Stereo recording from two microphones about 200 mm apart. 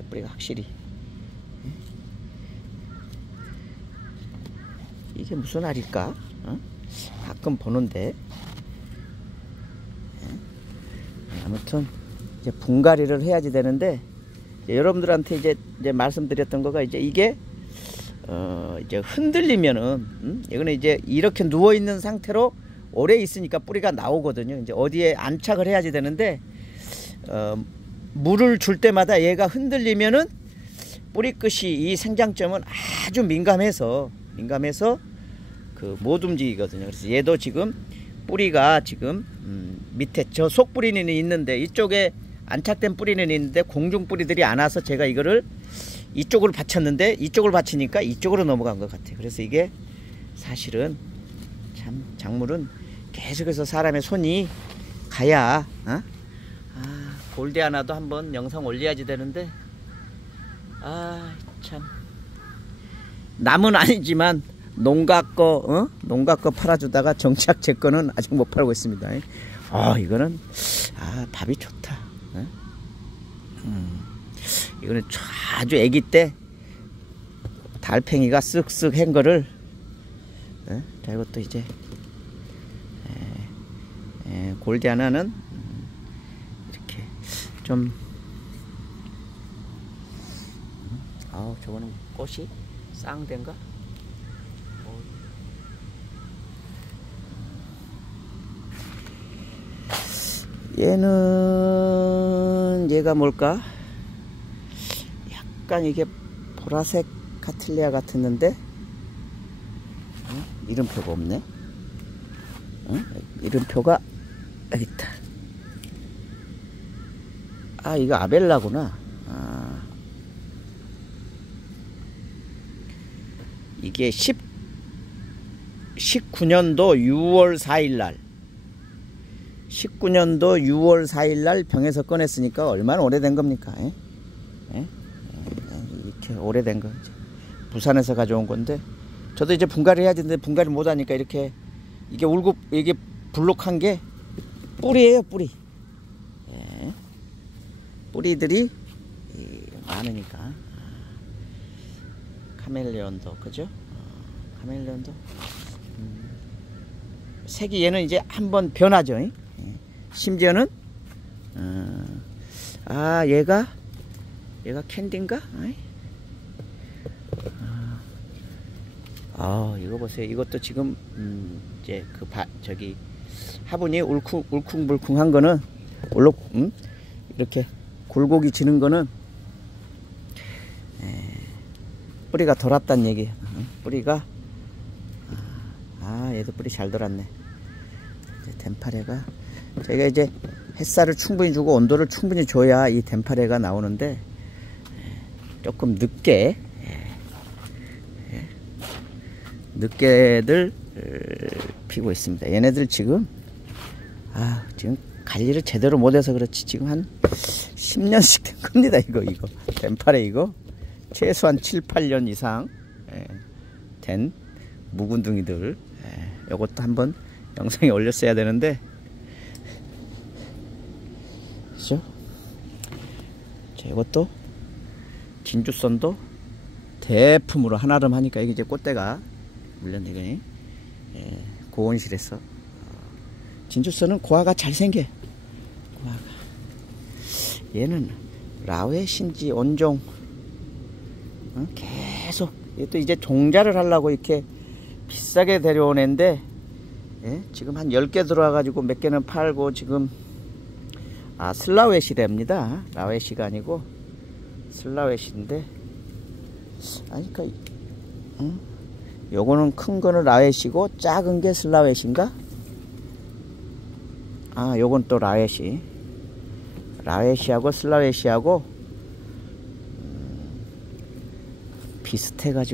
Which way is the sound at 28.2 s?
Centre (ahead or behind).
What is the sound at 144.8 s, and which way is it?
Speech, 30° left (ahead or behind).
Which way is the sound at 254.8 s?
5° left (ahead or behind).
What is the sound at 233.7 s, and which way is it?
Speech, 35° left (ahead or behind).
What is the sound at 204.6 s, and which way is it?
Speech, 10° left (ahead or behind).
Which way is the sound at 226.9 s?
20° left (ahead or behind).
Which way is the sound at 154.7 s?
Centre (ahead or behind).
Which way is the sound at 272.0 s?
10° left (ahead or behind).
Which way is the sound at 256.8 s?
20° left (ahead or behind).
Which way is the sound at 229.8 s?
25° left (ahead or behind).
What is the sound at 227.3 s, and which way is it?
Speech, 30° left (ahead or behind).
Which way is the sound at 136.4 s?
10° left (ahead or behind).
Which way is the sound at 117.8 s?
5° left (ahead or behind).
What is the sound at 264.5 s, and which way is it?
Speech, 10° left (ahead or behind).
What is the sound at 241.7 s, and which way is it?
Speech, 5° left (ahead or behind).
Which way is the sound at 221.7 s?
25° left (ahead or behind).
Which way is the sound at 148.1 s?
20° left (ahead or behind).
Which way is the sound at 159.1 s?
15° left (ahead or behind).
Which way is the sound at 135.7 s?
15° left (ahead or behind).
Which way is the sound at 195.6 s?
10° right (ahead or behind).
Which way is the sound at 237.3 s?
10° left (ahead or behind).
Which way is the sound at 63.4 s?
5° left (ahead or behind).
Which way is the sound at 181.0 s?
15° left (ahead or behind).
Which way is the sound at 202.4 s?
10° left (ahead or behind).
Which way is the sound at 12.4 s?
15° left (ahead or behind).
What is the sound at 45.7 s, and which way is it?
Speech, centre (ahead or behind).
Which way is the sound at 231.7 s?
15° left (ahead or behind).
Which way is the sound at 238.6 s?
Centre (ahead or behind).